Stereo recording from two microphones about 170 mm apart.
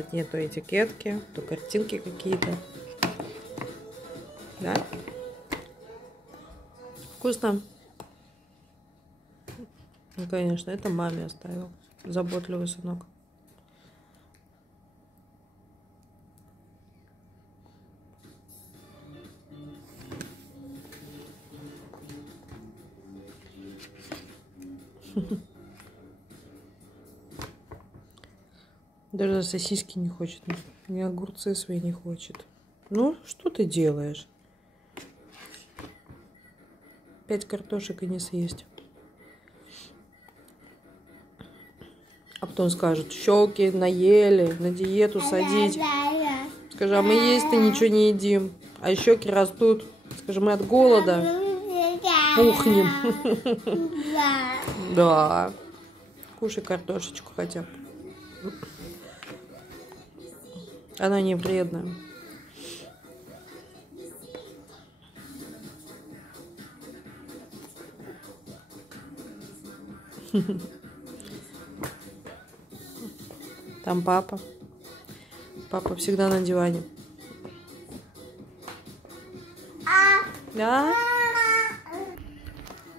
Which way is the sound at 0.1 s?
15° left (ahead or behind).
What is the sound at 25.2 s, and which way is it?
Speech, 5° left (ahead or behind).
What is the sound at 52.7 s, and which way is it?
Speech, 35° left (ahead or behind).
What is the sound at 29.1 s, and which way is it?
Speech, 5° left (ahead or behind).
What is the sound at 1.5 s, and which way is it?
Speech, centre (ahead or behind).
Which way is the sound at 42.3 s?
Centre (ahead or behind).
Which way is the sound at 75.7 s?
Centre (ahead or behind).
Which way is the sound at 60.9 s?
5° right (ahead or behind).